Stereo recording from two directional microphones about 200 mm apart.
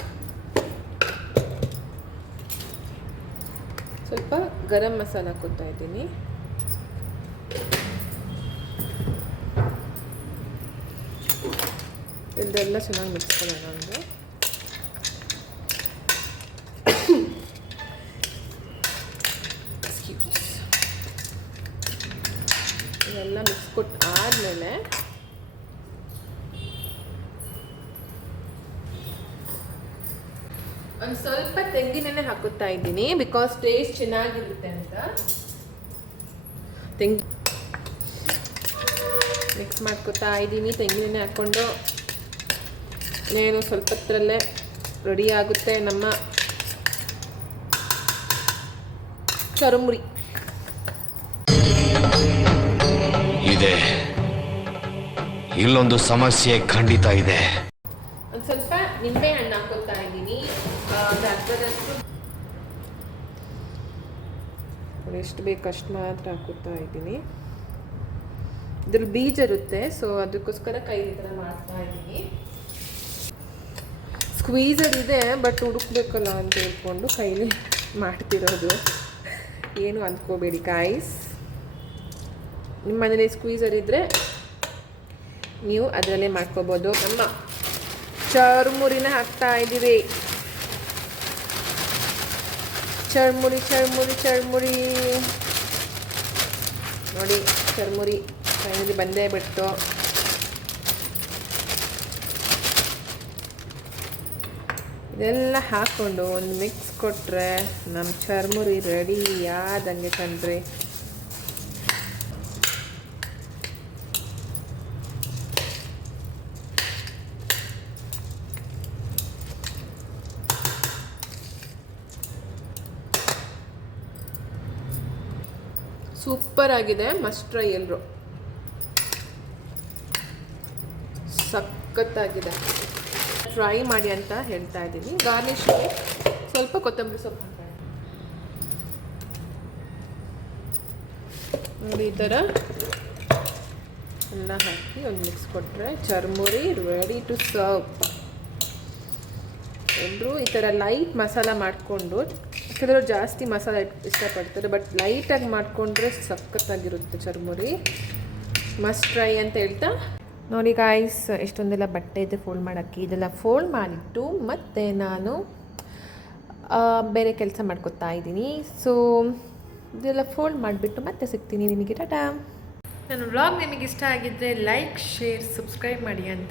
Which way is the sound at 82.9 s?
15° right (ahead or behind).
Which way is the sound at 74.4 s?
20° right (ahead or behind).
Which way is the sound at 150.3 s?
15° right (ahead or behind).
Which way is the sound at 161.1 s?
10° right (ahead or behind).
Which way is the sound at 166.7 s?
5° right (ahead or behind).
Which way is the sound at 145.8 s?
15° right (ahead or behind).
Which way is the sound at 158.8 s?
15° right (ahead or behind).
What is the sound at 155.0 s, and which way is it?
Speech, 15° right (ahead or behind).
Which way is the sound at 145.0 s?
20° right (ahead or behind).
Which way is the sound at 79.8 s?
20° right (ahead or behind).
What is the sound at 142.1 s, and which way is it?
Speech, 35° right (ahead or behind).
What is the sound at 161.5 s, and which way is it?
A woman's voice, 5° left (ahead or behind).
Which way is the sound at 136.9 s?
5° right (ahead or behind).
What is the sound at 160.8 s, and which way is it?
A woman's voice, 5° left (ahead or behind).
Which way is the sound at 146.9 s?
20° right (ahead or behind).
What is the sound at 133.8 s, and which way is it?
Speech, 15° right (ahead or behind).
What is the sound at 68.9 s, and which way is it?
Speech, 15° right (ahead or behind).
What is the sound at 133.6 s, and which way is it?
Cutlery, 20° right (ahead or behind).